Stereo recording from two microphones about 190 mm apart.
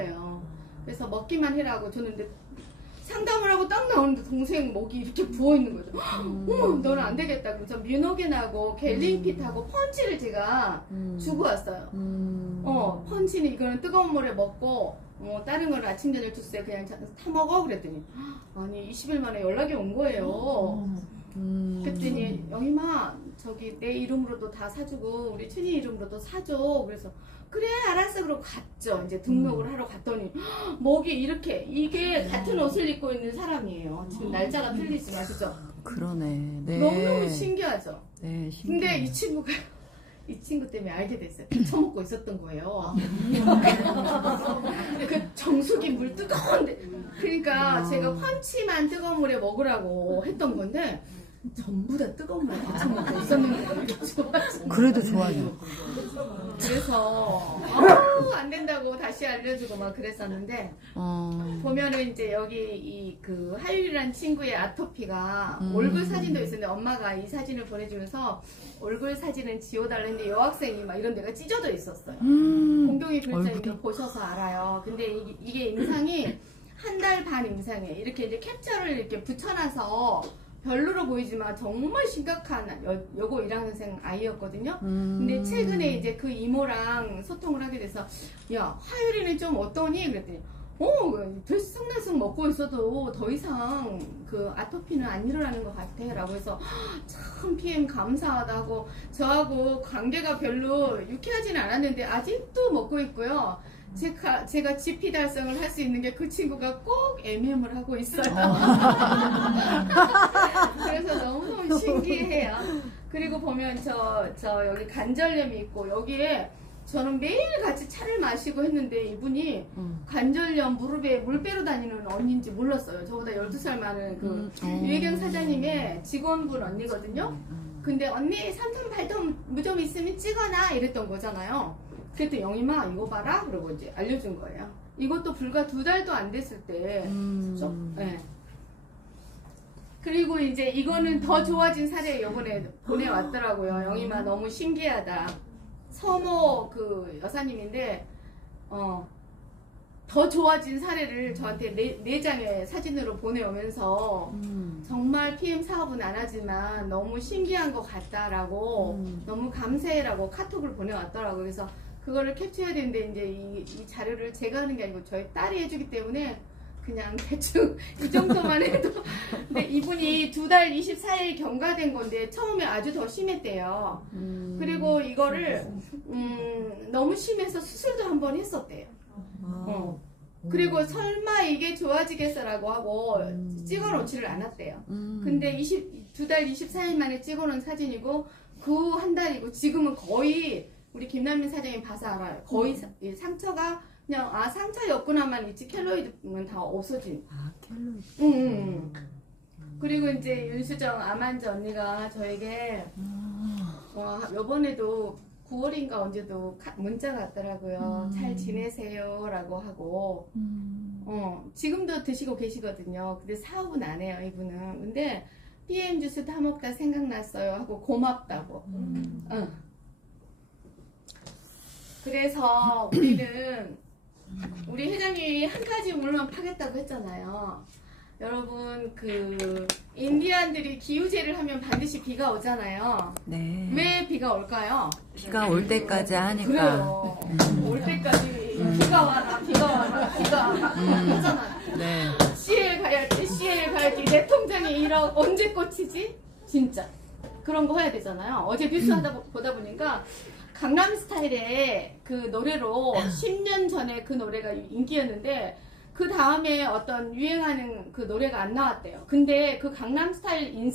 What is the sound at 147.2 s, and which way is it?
A woman's voice, 55° right (ahead or behind).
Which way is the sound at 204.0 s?
55° right (ahead or behind).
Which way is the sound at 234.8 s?
10° left (ahead or behind).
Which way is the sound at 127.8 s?
50° right (ahead or behind).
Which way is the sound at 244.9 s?
30° right (ahead or behind).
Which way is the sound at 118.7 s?
55° right (ahead or behind).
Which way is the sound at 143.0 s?
55° right (ahead or behind).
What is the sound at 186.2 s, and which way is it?
A woman's voice, 50° right (ahead or behind).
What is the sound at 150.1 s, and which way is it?
A woman's voice, 50° right (ahead or behind).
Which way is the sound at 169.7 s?
50° right (ahead or behind).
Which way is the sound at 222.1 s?
50° right (ahead or behind).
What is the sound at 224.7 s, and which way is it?
A woman's voice, 50° right (ahead or behind).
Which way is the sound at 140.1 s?
45° right (ahead or behind).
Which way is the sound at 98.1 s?
55° right (ahead or behind).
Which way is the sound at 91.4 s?
55° right (ahead or behind).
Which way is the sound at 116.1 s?
55° right (ahead or behind).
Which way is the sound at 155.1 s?
55° right (ahead or behind).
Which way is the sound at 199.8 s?
50° right (ahead or behind).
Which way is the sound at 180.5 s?
50° right (ahead or behind).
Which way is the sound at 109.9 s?
15° left (ahead or behind).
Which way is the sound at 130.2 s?
55° right (ahead or behind).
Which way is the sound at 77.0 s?
55° right (ahead or behind).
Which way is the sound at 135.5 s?
55° right (ahead or behind).